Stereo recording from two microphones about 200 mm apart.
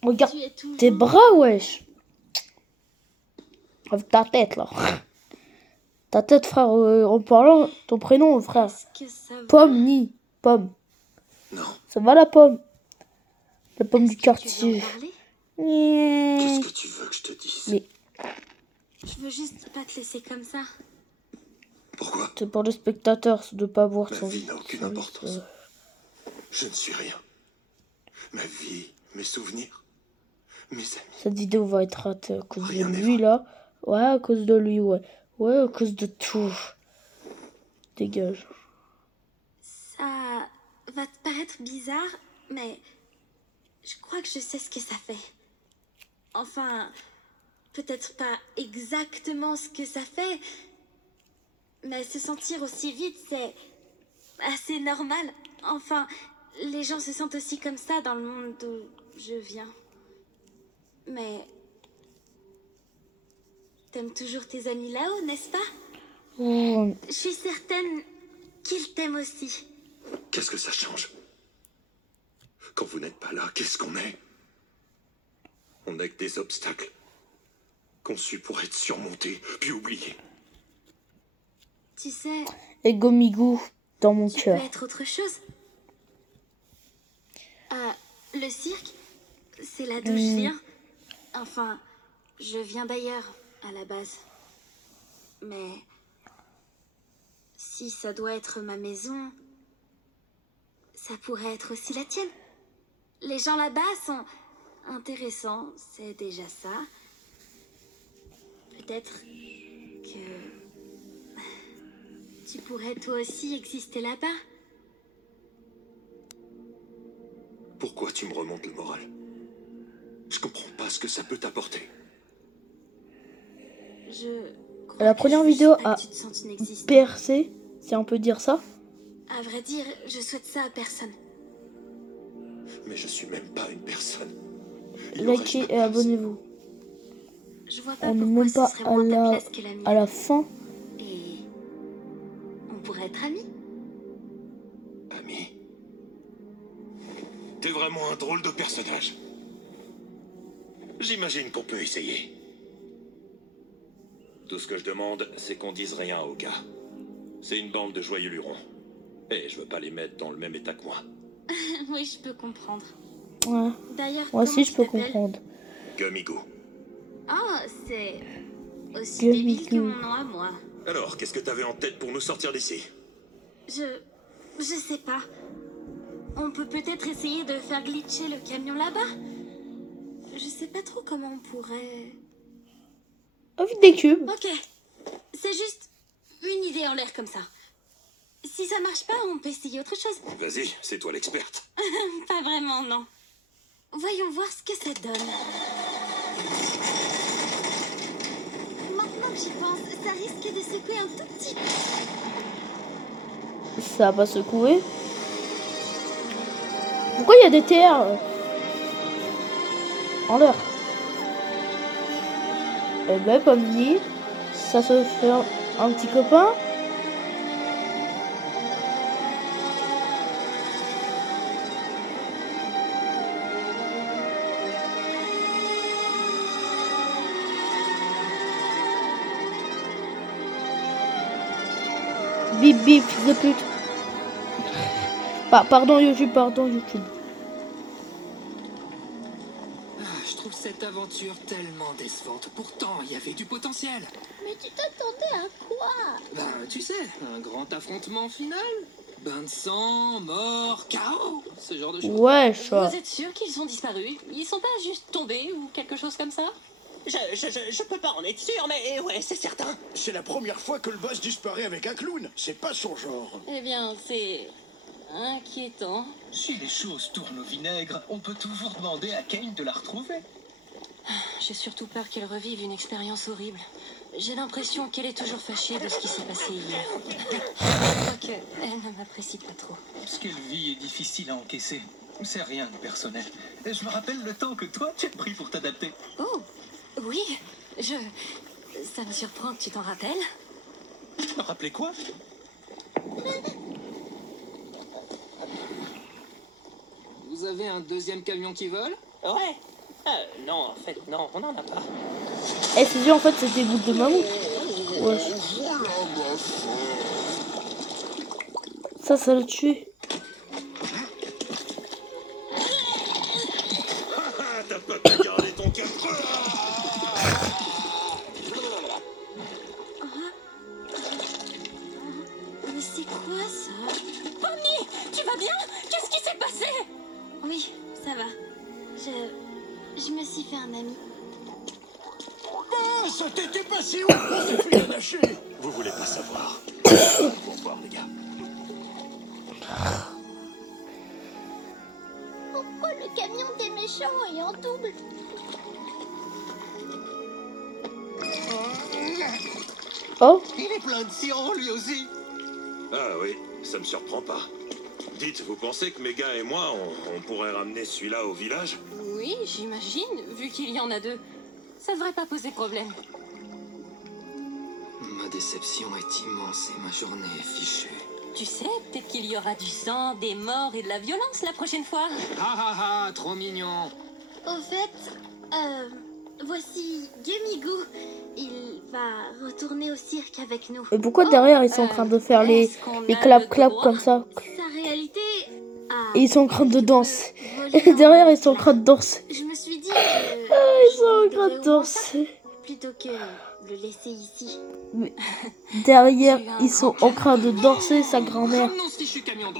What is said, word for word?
Regarde tes bras, wesh. Ta tête, là. Ta tête, frère, euh, en parlant, ton prénom, frère. Que ça va? Pomme, ni. Pomme. Non. Ça va, la pomme? La pomme du quartier. Qu'est-ce que tu veux que je te dise? Mais... Je veux juste pas te laisser comme ça. Pourquoi? C'est pour le spectateur de pas voir son vie. Ma vie n'a aucune importance. Euh... Je ne suis rien. Ma vie, mes souvenirs, mes amis. Cette vidéo va être ratée à cause rien de lui, là. Ouais, à cause de lui, ouais. Ouais, à cause de tout. Dégage. Ça va te paraître bizarre, mais je crois que je sais ce que ça fait. Enfin, peut-être pas exactement ce que ça fait, mais se sentir aussi vite, c'est assez normal. Enfin, les gens se sentent aussi comme ça dans le monde d'où je viens. Mais... T'aimes toujours tes amis là-haut, n'est-ce pas? Mmh. Je suis certaine qu'ils t'aiment aussi. Qu'est-ce que ça change? Quand vous n'êtes pas là, qu'est-ce qu'on est? On n'est que des obstacles, conçus pour être surmontés, puis oubliés. Tu sais... Ego Migou dans mon cœur. Ça peut être autre chose. Euh, le cirque, c'est là d'où mmh. je viens. Enfin, je viens d'ailleurs. À la base. Mais si ça doit être ma maison, ça pourrait être aussi la tienne. Les gens là-bas sont intéressants, c'est déjà ça. Peut-être que tu pourrais toi aussi exister là-bas. Pourquoi tu me remontes le moral? Je comprends pas ce que ça peut t'apporter. Je la première vidéo a percé, si on peut dire ça. À vrai dire, je souhaite ça à personne. Mais je suis même pas une personne. Likez et abonnez-vous. Je vois pas on n'est même pas à la, la à la fin. Et on pourrait être amis. Amis? T'es vraiment un drôle de personnage. J'imagine qu'on peut essayer. Tout ce que je demande, c'est qu'on dise rien aux gars. C'est une bande de joyeux lurons. Et je veux pas les mettre dans le même état que moi. Oui, je peux comprendre. Ouais. D'ailleurs, moi aussi, je peux comprendre. Gumigo. Oh, c'est aussi débile que mon nom à moi. Alors, qu'est-ce que t'avais en tête pour nous sortir d'ici? Je... je sais pas. On peut peut-être essayer de faire glitcher le camion là-bas. Je sais pas trop comment on pourrait... Oh, vite des cubes. Ok. C'est juste une idée en l'air comme ça. Si ça marche pas, on peut essayer autre chose. Vas-y, c'est toi l'experte. Pas vraiment, non. Voyons voir ce que ça donne. Maintenant que j'y pense, ça risque de secouer un tout petit peu. Ça va pas secouer. Pourquoi il y a des terres en l'air? Eh ben, Pomni, ça se fait un, un petit copain. Bip bip, fils de pute. Pa pardon YouTube, pardon YouTube. Je trouve cette aventure tellement décevante. Pourtant, il y avait du potentiel. Mais tu t'attendais à quoi? Ben, tu sais, un grand affrontement final. Bain de sang, mort, chaos, ce genre de choses. Ouais, ça. Vous êtes sûr qu'ils ont disparu? Ils sont pas juste tombés ou quelque chose comme ça? Je, je, je, je peux pas en être sûr, mais ouais, c'est certain. C'est la première fois que le boss disparaît avec un clown. C'est pas son genre. Eh bien, c'est inquiétant. Si les choses tournent au vinaigre, on peut toujours demander à Kane de la retrouver. J'ai surtout peur qu'elle revive une expérience horrible. J'ai l'impression qu'elle est toujours fâchée de ce qui s'est passé hier. Quoique, elle ne m'apprécie pas trop. Ce qu'elle vit est difficile à encaisser. C'est rien de personnel. Je me rappelle le temps que toi, tu as pris pour t'adapter. Oh, oui, je... Ça me surprend que tu t'en rappelles. Rappelez quoi? Vous avez un deuxième camion qui vole? Ouais. Euh, non, en fait, non, on n'en a pas. Eh, c'est dit, en fait, c'était des bouts de mammouth. Ouais. Ça, ça l'a tué. T'as pas pu garder ton cœur. Mais c'est quoi, ça? Pomni, tu vas bien? Qu'est-ce qui s'est passé? Oui, ça va. Je... Je me suis fait un ami. Oh, ça t'était passé où? On s'est fait lâcher. Vous voulez pas savoir. Au revoir, les gars. Pourquoi le camion des méchants est en double? Oh, il est plein de sirop, lui aussi. Ah oui, ça me surprend pas. Dites, vous pensez que Méga et moi, on, on pourrait ramener celui-là au village? Oui, j'imagine, vu qu'il y en a deux. Ça devrait pas poser problème. Ma déception est immense et ma journée est fichue. Tu sais, peut-être qu'il y aura du sang, des morts et de la violence la prochaine fois. Ha ha ha, trop mignon. Au fait, euh, voici Gummigoo. Il va retourner au cirque avec nous. Et pourquoi derrière ils sont en train de faire euh, les, les clap clap comme ça? Sa réalité... Et ils sont en train de danser. Et derrière ils sont en train de danser. Je me suis dit que... Ah, ils sont en train de danser. Plutôt que le laisser ici. Mais derrière ils sont en train de danser sa grand-mère.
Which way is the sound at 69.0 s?
35° left (ahead or behind).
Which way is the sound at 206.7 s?
40° left (ahead or behind).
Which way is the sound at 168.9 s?
35° left (ahead or behind).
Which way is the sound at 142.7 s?
50° left (ahead or behind).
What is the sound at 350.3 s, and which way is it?
Speech, 20° left (ahead or behind).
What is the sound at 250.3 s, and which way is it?
A woman's voice, 25° left (ahead or behind).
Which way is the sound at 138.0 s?
15° left (ahead or behind).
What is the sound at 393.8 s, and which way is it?
Speech, 65° left (ahead or behind).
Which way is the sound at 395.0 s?
15° left (ahead or behind).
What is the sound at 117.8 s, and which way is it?
Speech, 60° left (ahead or behind).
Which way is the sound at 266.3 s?
65° left (ahead or behind).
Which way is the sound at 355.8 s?
55° left (ahead or behind).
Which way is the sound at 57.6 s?
35° left (ahead or behind).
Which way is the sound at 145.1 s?
55° left (ahead or behind).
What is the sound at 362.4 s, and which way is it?
Speech, 15° left (ahead or behind).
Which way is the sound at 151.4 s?
60° left (ahead or behind).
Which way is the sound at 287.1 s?
65° left (ahead or behind).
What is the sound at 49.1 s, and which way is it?
Music, 65° left (ahead or behind).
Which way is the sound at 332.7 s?
55° left (ahead or behind).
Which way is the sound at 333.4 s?
55° left (ahead or behind).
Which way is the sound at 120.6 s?
60° left (ahead or behind).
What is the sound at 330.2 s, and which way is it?
Speech, 55° left (ahead or behind).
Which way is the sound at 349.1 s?
20° left (ahead or behind).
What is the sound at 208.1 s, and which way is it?
Music, 35° left (ahead or behind).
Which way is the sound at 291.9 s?
65° left (ahead or behind).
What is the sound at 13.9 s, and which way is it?
Speech, 15° left (ahead or behind).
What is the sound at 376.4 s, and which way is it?
A woman's voice, 20° left (ahead or behind).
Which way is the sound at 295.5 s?
60° left (ahead or behind).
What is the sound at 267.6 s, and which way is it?
Speech, 20° left (ahead or behind).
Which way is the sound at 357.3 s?
20° left (ahead or behind).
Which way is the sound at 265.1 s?
20° left (ahead or behind).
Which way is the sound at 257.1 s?
65° left (ahead or behind).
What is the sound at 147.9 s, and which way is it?
Speech, 55° left (ahead or behind).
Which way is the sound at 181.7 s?
60° left (ahead or behind).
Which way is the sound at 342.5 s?
20° left (ahead or behind).